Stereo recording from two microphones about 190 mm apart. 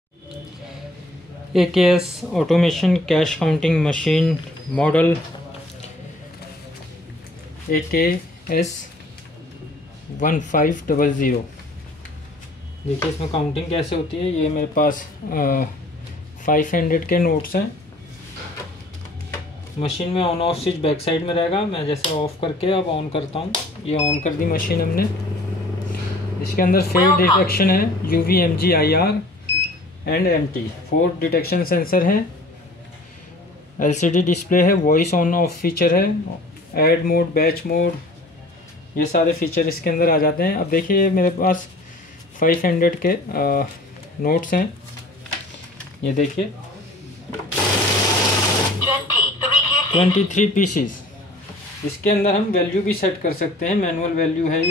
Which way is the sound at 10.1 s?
45° left (ahead or behind).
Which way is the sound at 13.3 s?
30° left (ahead or behind).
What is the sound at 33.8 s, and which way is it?
Speech, 40° left (ahead or behind).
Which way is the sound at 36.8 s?
55° left (ahead or behind).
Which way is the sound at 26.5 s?
50° left (ahead or behind).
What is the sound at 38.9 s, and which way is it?
Speech, 40° left (ahead or behind).